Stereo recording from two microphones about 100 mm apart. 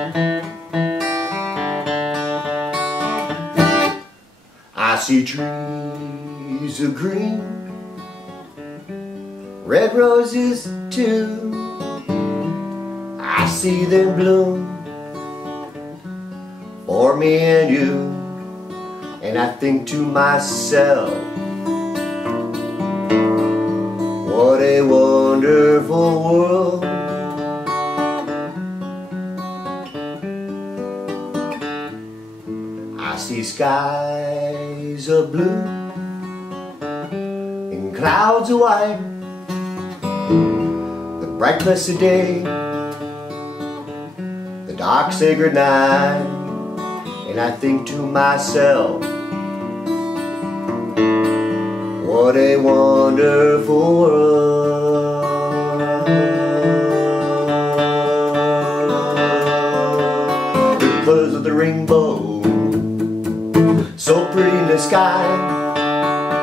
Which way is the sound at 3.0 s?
15° right (ahead or behind).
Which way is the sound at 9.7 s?
Centre (ahead or behind).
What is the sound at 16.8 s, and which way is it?
Music, centre (ahead or behind).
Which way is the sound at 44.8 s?
Centre (ahead or behind).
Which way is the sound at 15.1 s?
15° right (ahead or behind).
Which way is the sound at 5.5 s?
5° right (ahead or behind).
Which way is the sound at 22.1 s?
5° right (ahead or behind).